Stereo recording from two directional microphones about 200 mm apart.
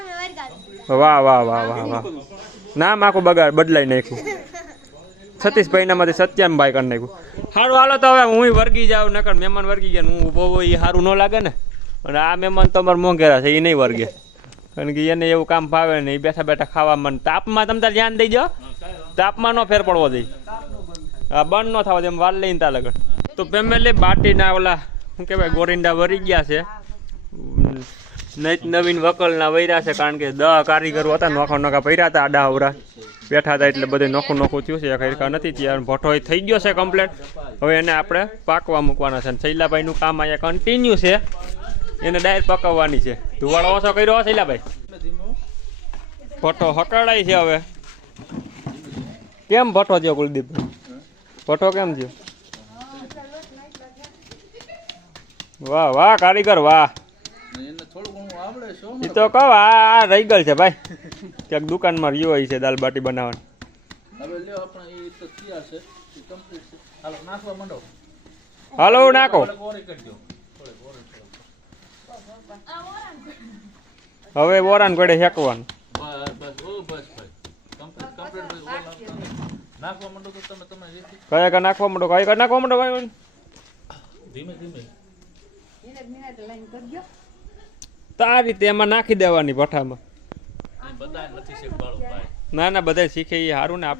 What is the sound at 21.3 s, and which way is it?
A man's voice, 25° right (ahead or behind).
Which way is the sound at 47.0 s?
20° left (ahead or behind).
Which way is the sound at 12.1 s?
10° right (ahead or behind).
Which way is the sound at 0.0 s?
5° left (ahead or behind).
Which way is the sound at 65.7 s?
25° left (ahead or behind).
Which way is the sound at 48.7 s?
40° left (ahead or behind).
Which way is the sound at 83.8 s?
25° left (ahead or behind).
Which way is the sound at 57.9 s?
25° left (ahead or behind).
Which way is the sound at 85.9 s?
25° right (ahead or behind).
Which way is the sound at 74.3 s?
15° left (ahead or behind).